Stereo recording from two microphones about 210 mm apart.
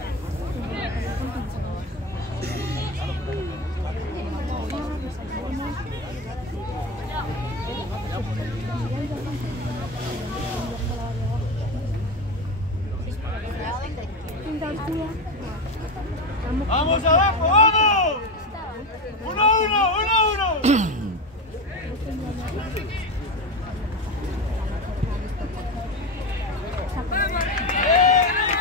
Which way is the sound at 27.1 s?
40° left (ahead or behind).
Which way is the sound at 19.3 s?
35° left (ahead or behind).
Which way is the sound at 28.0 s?
35° left (ahead or behind).